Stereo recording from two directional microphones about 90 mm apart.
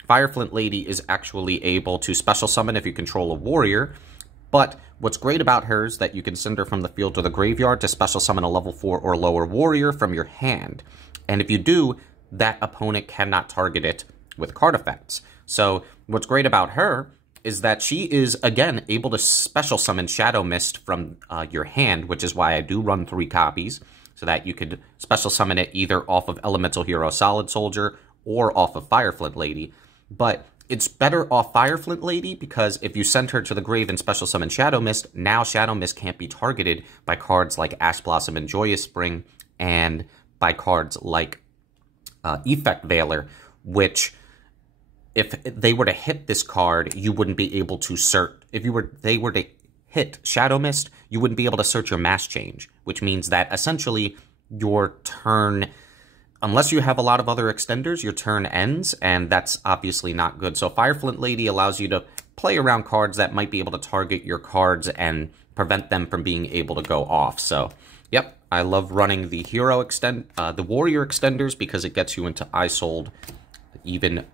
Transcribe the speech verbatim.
Fireflint Lady is actually able to special summon if you control a warrior, but what's great about her is that you can send her from the field to the graveyard to special summon a level four or lower warrior from your hand. And if you do, that opponent cannot target it with card effects. So what's great about her is that she is, again, able to special summon Shadow Mist from uh, your hand, which is why I do run three copies, so that you could special summon it either off of Elemental Hero Solid Soldier or off of Fireflint Lady. But it's better off Fireflint Lady because if you send her to the grave and special summon Shadow Mist, now Shadow Mist can't be targeted by cards like Ash Blossom and Joyous Spring and by cards like uh, Effect Veiler, which if they were to hit this card, you wouldn't be able to search. If you were, they were to hit Shadow Mist, you wouldn't be able to search your Mass Change, which means that essentially your turn, unless you have a lot of other extenders, your turn ends, and that's obviously not good. So Fireflint Lady allows you to play around cards that might be able to target your cards and prevent them from being able to go off. So, yep, I love running the hero extend, uh, the warrior extenders because it gets you into Isold even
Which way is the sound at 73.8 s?
55° right (ahead or behind).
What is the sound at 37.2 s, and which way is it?
Speech, 30° right (ahead or behind).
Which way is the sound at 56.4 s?
30° right (ahead or behind).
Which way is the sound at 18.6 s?
25° right (ahead or behind).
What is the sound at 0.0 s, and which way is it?
Speech, 20° right (ahead or behind).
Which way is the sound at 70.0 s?
20° right (ahead or behind).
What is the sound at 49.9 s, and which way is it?
Speech, 25° right (ahead or behind).